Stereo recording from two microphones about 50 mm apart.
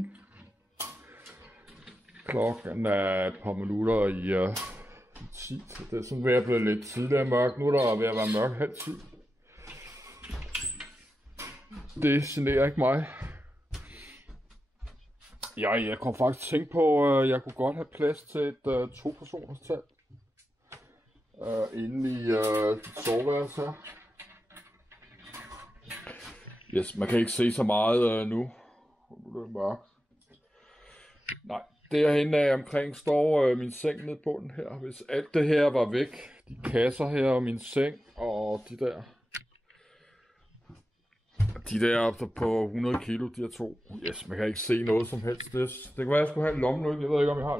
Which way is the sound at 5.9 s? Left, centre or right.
Right.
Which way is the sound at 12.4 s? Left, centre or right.
Right.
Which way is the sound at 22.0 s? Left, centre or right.
Right.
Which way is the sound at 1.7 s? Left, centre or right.
Centre.